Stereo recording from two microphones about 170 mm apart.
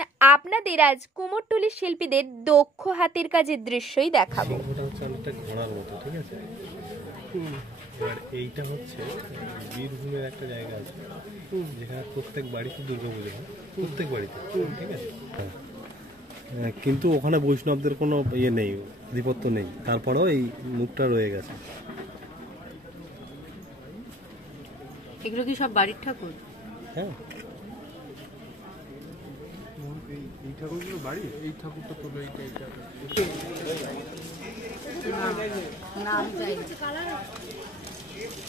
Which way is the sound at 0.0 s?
10° right (ahead or behind).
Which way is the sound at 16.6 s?
55° right (ahead or behind).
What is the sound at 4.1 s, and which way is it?
Speech, 25° left (ahead or behind).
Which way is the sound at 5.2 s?
70° right (ahead or behind).